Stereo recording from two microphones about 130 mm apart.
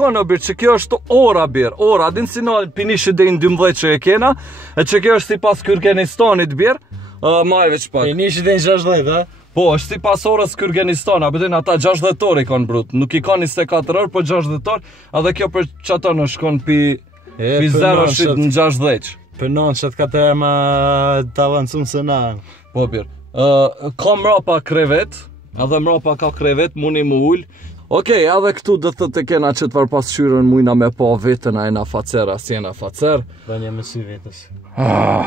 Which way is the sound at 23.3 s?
45° right (ahead or behind).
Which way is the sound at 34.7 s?
10° right (ahead or behind).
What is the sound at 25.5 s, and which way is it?
A man's voice, 90° left.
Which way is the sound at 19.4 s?
90° right.